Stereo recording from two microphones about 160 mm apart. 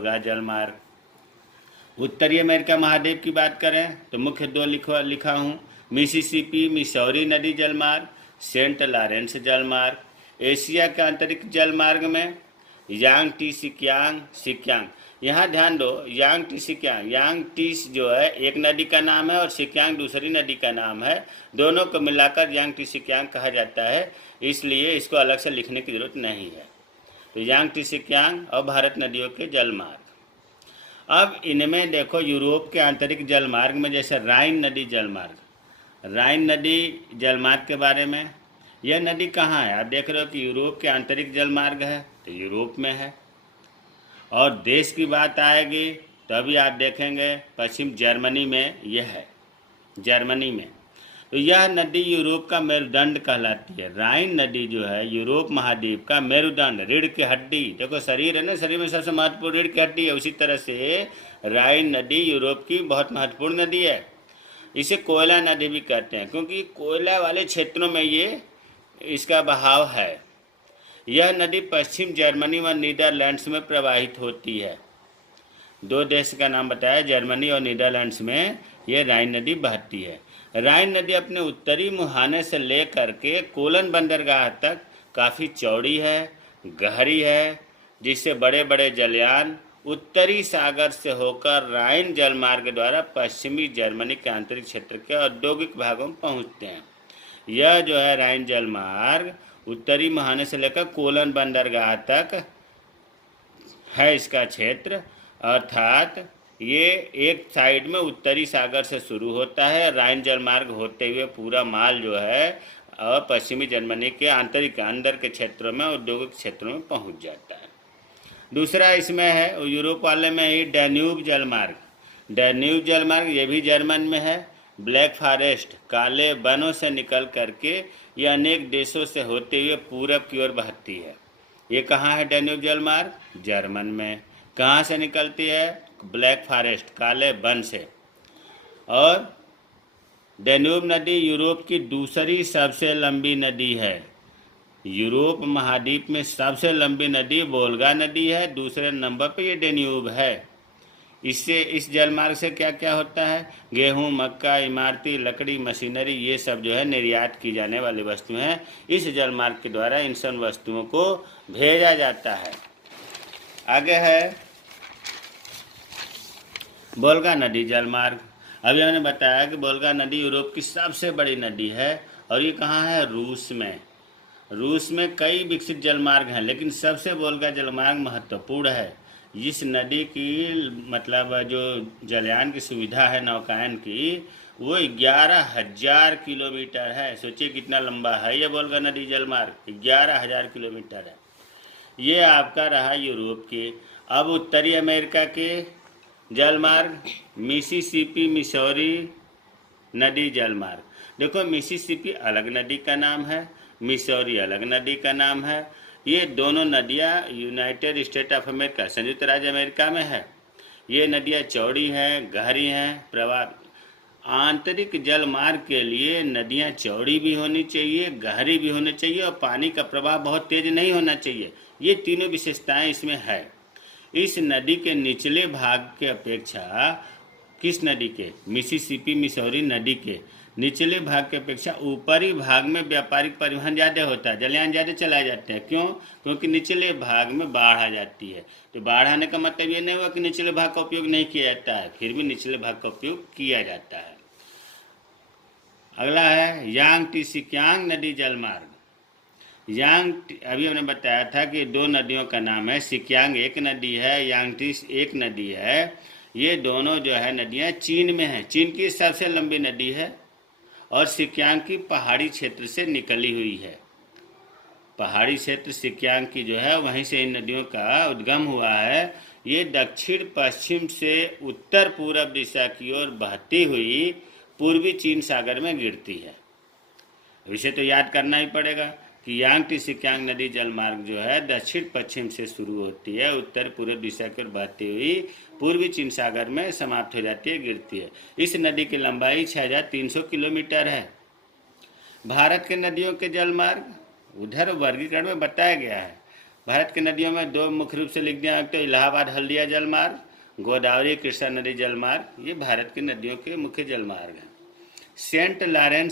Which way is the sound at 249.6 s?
55° right (ahead or behind).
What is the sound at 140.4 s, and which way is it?
A man's voice, 45° right (ahead or behind).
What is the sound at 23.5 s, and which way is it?
A man's voice, 50° right (ahead or behind).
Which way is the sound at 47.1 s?
45° right (ahead or behind).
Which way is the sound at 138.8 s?
50° right (ahead or behind).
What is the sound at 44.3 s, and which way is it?
A man's voice, 50° right (ahead or behind).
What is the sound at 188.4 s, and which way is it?
Speech, 45° right (ahead or behind).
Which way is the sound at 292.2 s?
60° right (ahead or behind).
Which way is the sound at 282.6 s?
55° right (ahead or behind).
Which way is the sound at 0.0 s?
40° right (ahead or behind).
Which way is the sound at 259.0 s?
55° right (ahead or behind).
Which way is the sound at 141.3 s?
45° right (ahead or behind).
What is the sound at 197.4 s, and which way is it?
Speech, 40° right (ahead or behind).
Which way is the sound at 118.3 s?
55° right (ahead or behind).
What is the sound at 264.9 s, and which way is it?
Speech, 60° right (ahead or behind).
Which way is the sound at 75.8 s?
45° right (ahead or behind).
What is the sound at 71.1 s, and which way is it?
A man's voice, 50° right (ahead or behind).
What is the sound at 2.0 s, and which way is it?
Speech, 50° right (ahead or behind).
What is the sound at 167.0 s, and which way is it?
Speech, 50° right (ahead or behind).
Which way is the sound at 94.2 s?
45° right (ahead or behind).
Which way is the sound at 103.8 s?
50° right (ahead or behind).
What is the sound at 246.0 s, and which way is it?
Speech, 55° right (ahead or behind).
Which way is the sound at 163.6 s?
50° right (ahead or behind).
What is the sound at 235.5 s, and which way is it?
Speech, 55° right (ahead or behind).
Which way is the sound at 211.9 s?
45° right (ahead or behind).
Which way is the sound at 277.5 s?
55° right (ahead or behind).